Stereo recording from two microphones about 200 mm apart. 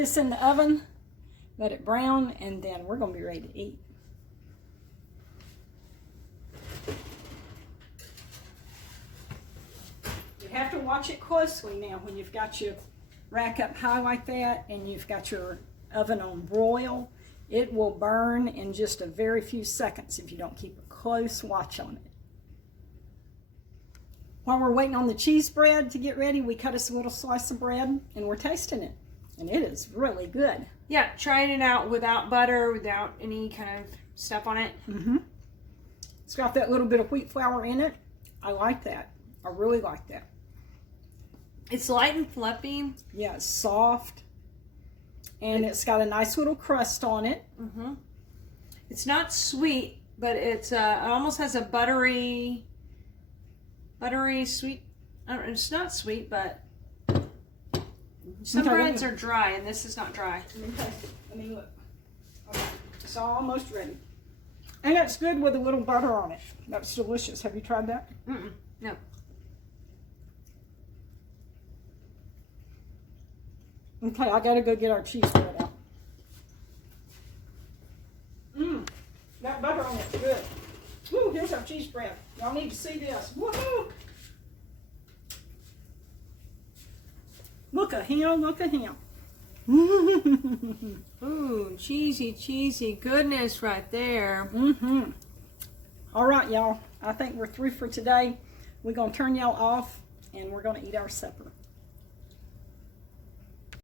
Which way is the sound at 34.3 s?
10° right (ahead or behind).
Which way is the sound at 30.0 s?
15° right (ahead or behind).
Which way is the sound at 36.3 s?
15° right (ahead or behind).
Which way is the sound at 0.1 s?
15° right (ahead or behind).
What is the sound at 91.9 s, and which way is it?
Speech, 10° right (ahead or behind).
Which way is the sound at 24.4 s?
15° right (ahead or behind).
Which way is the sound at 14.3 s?
15° right (ahead or behind).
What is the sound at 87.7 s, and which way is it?
Speech, 10° right (ahead or behind).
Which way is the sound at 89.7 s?
20° right (ahead or behind).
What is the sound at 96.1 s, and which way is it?
Speech, 20° right (ahead or behind).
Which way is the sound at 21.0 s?
15° right (ahead or behind).